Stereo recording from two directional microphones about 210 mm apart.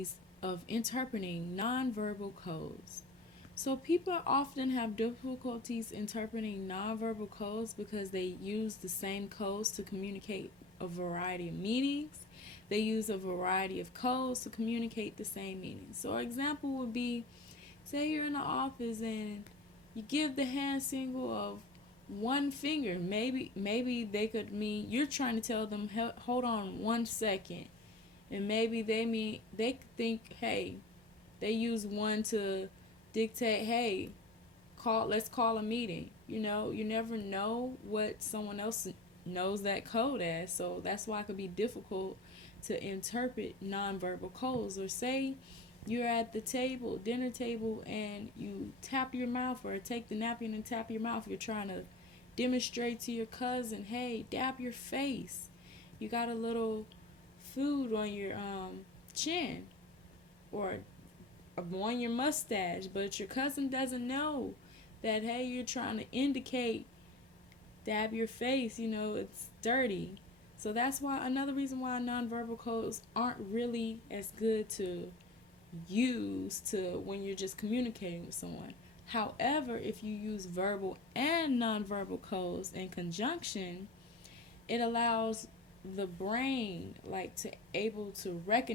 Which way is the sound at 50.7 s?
35° left (ahead or behind).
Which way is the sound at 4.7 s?
45° left (ahead or behind).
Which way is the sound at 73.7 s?
45° left (ahead or behind).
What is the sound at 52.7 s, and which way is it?
Speech, 50° left (ahead or behind).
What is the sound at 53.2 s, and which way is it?
Speech, 25° left (ahead or behind).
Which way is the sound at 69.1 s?
25° left (ahead or behind).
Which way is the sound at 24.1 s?
20° left (ahead or behind).